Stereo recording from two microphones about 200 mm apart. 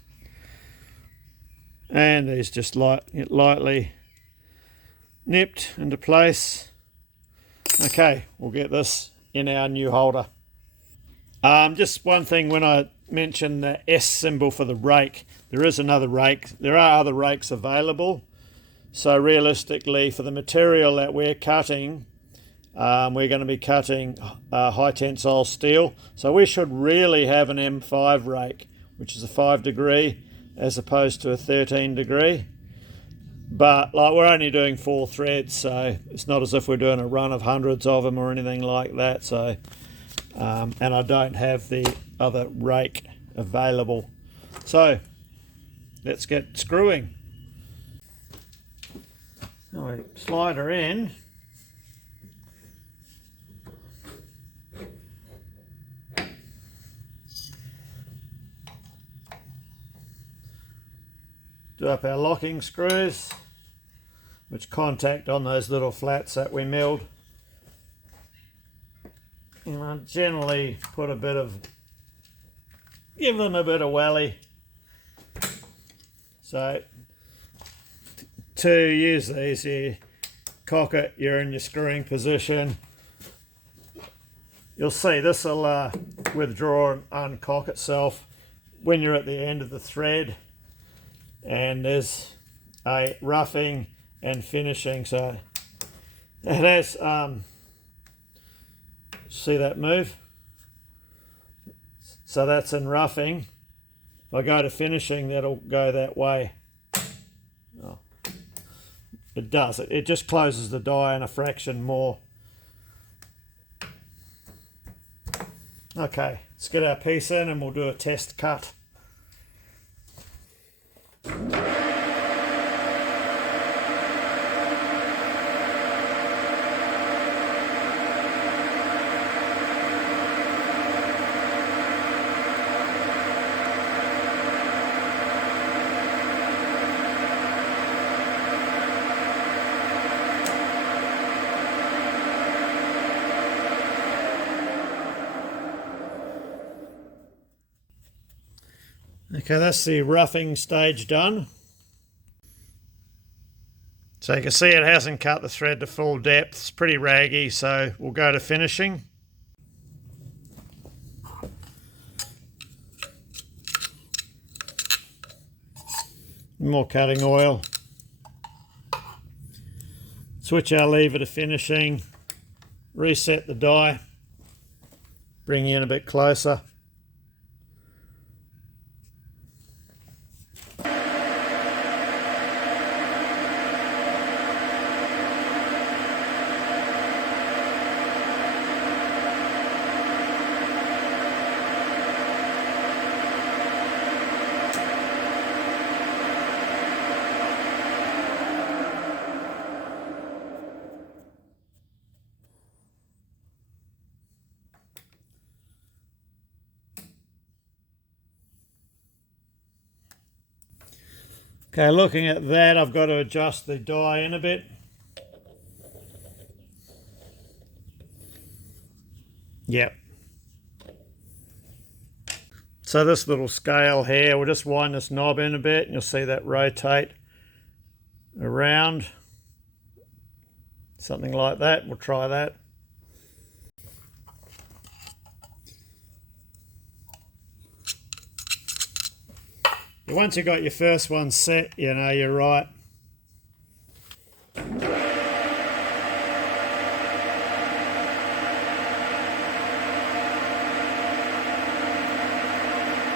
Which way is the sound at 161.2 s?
30° left (ahead or behind).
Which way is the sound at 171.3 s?
40° left (ahead or behind).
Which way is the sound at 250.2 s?
30° right (ahead or behind).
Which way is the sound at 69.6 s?
25° left (ahead or behind).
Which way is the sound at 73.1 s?
30° left (ahead or behind).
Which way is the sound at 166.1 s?
30° left (ahead or behind).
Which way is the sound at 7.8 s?
50° right (ahead or behind).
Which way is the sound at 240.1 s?
50° left (ahead or behind).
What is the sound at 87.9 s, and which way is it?
Speech, 30° left (ahead or behind).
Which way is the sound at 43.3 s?
25° right (ahead or behind).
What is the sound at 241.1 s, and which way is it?
Speech, 40° left (ahead or behind).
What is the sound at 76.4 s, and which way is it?
Speech, 30° left (ahead or behind).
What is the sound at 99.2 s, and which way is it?
Speech, 25° left (ahead or behind).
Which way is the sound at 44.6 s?
45° right (ahead or behind).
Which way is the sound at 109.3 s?
30° left (ahead or behind).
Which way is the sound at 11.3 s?
40° right (ahead or behind).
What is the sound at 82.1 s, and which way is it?
Speech, 35° left (ahead or behind).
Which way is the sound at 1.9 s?
50° right (ahead or behind).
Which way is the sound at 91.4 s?
30° left (ahead or behind).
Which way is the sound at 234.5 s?
30° left (ahead or behind).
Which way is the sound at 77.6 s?
50° left (ahead or behind).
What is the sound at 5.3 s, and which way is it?
Speech, 50° right (ahead or behind).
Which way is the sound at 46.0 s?
50° right (ahead or behind).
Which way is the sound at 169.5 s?
35° left (ahead or behind).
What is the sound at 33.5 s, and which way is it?
Speech, 25° right (ahead or behind).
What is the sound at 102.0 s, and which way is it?
Speech, 15° left (ahead or behind).